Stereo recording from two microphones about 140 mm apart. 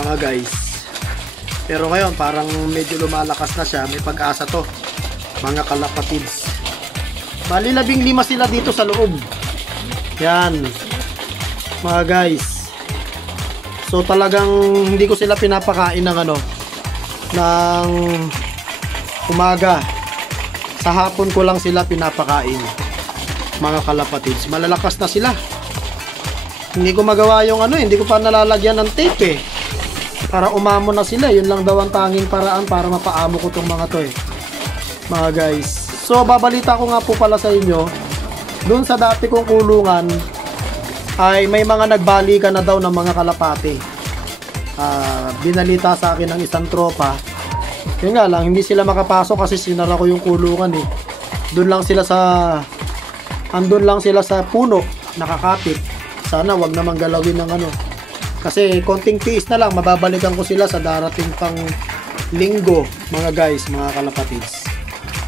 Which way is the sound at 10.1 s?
Centre (ahead or behind).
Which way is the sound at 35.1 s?
Centre (ahead or behind).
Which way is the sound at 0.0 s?
5° left (ahead or behind).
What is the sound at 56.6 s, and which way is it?
Speech, centre (ahead or behind).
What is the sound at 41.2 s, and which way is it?
Speech, centre (ahead or behind).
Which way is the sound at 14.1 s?
Centre (ahead or behind).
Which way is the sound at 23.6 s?
5° right (ahead or behind).